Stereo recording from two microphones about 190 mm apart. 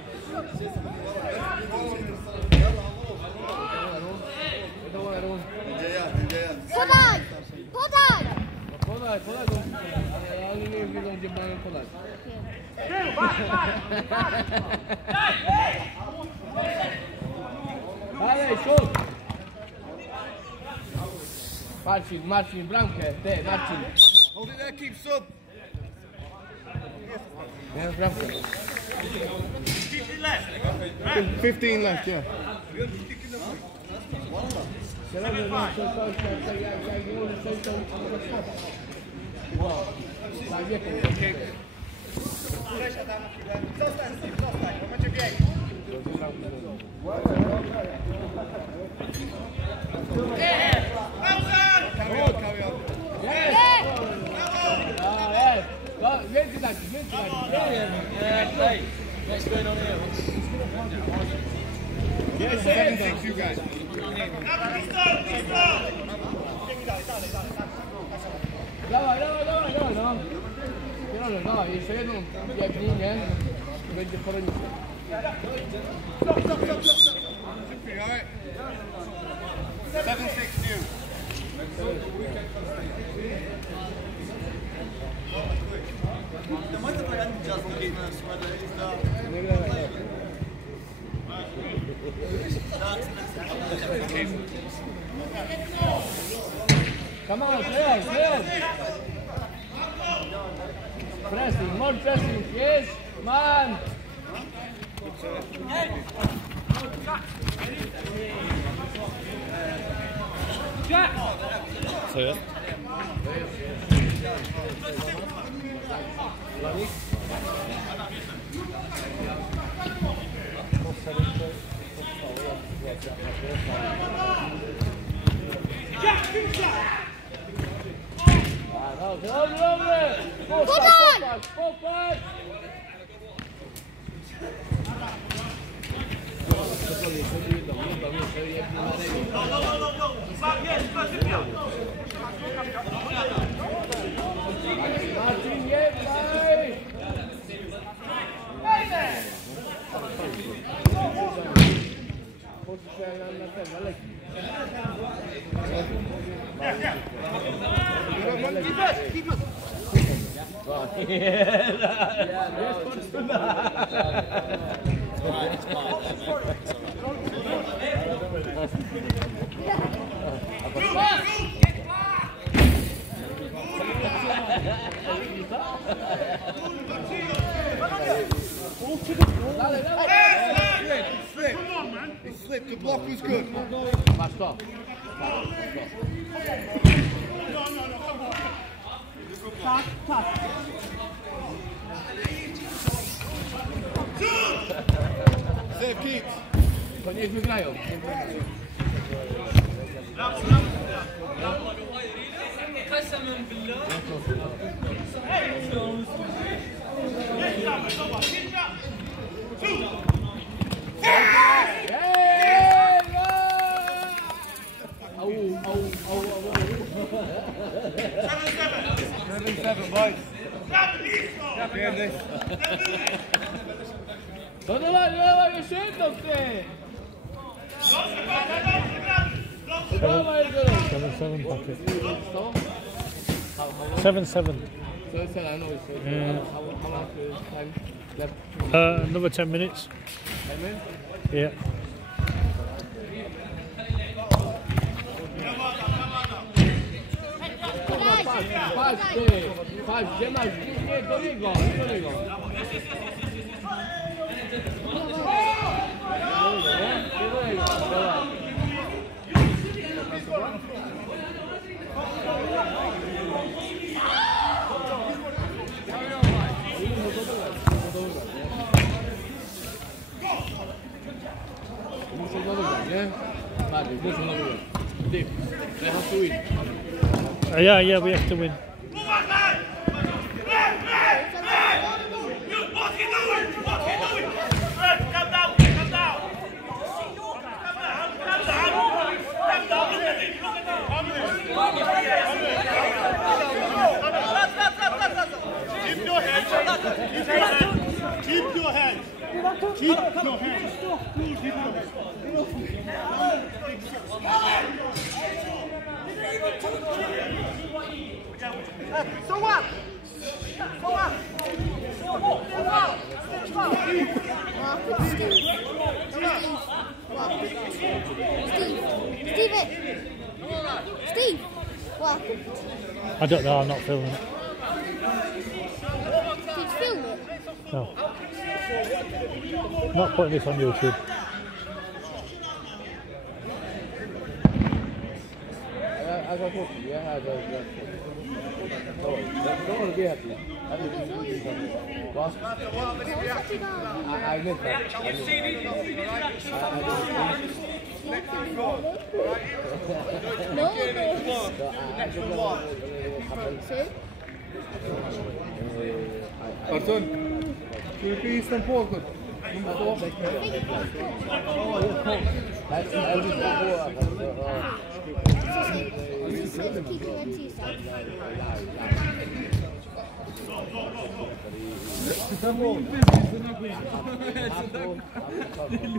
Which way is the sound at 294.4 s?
5° right (ahead or behind).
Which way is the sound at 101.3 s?
30° left (ahead or behind).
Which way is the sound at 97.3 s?
40° left (ahead or behind).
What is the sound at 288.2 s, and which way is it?
Chatter, 10° right (ahead or behind).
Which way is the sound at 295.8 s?
5° left (ahead or behind).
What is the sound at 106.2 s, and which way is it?
Speech, 10° left (ahead or behind).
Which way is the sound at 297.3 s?
10° left (ahead or behind).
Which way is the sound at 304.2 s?
30° left (ahead or behind).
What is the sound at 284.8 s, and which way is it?
Music, 10° right (ahead or behind).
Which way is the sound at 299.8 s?
20° left (ahead or behind).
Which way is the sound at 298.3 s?
15° left (ahead or behind).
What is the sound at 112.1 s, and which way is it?
Speech, 45° right (ahead or behind).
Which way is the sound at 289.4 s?
10° right (ahead or behind).